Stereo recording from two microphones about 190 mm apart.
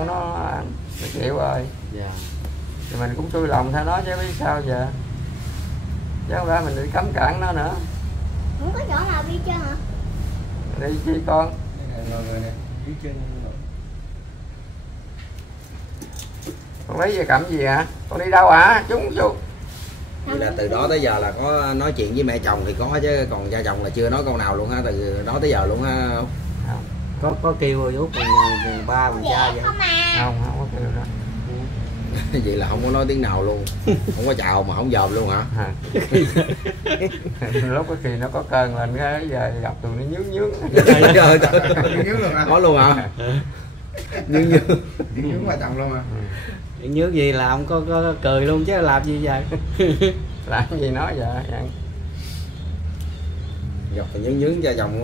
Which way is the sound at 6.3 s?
5° left (ahead or behind).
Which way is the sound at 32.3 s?
65° left (ahead or behind).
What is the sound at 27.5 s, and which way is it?
Speech, 35° right (ahead or behind).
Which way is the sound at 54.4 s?
65° left (ahead or behind).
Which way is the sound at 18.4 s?
5° left (ahead or behind).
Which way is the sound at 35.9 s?
35° right (ahead or behind).